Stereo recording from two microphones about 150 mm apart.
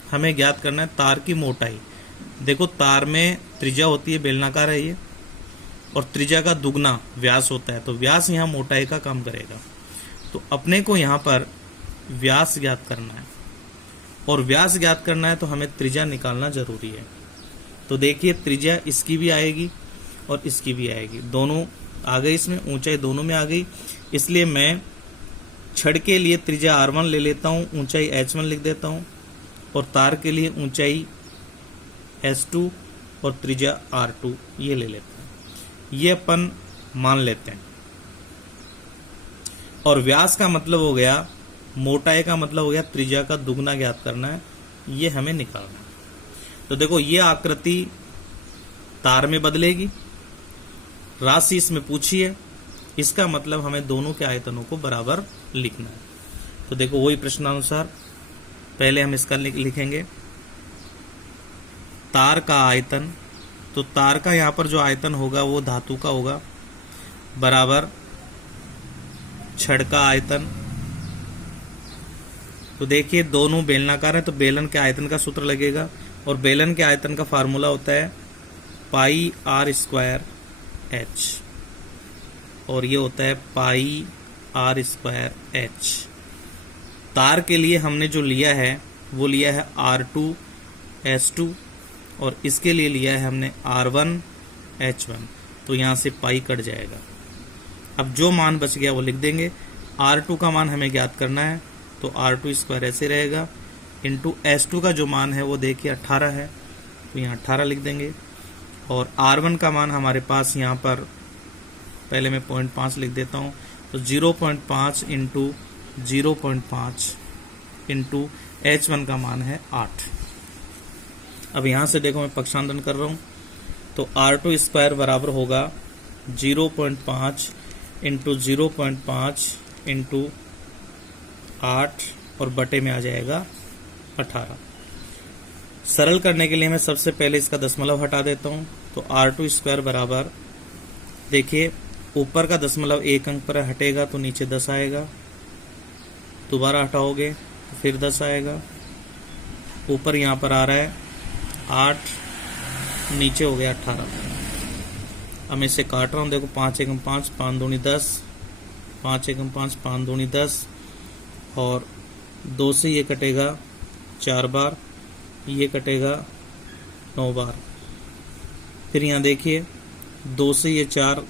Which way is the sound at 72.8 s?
55° left (ahead or behind).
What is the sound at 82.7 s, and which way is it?
A man's voice, 50° left (ahead or behind).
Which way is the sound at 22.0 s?
55° left (ahead or behind).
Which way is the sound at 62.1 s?
55° left (ahead or behind).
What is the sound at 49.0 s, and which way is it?
A man's voice, 50° left (ahead or behind).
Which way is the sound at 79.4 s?
50° left (ahead or behind).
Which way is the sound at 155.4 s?
45° left (ahead or behind).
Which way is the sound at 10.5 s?
60° left (ahead or behind).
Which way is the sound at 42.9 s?
55° left (ahead or behind).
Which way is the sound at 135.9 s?
50° left (ahead or behind).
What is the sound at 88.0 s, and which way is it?
A man's voice, 55° left (ahead or behind).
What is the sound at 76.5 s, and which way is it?
A man's voice, 45° left (ahead or behind).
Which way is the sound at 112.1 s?
55° left (ahead or behind).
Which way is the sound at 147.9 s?
50° left (ahead or behind).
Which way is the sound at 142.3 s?
55° left (ahead or behind).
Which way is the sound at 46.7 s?
50° left (ahead or behind).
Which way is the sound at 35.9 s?
55° left (ahead or behind).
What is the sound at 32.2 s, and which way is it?
Speech, 50° left (ahead or behind).